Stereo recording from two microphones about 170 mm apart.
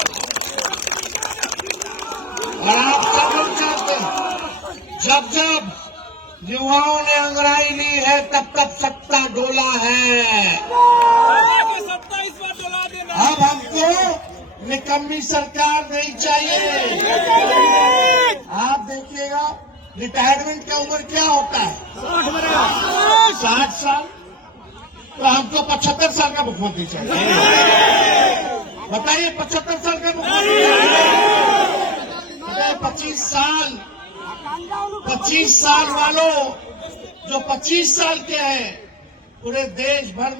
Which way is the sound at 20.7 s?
60° right (ahead or behind).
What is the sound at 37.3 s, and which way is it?
Speech, 55° left (ahead or behind).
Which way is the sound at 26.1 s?
55° right (ahead or behind).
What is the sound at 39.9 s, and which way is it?
Speech, 55° left (ahead or behind).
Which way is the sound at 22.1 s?
55° left (ahead or behind).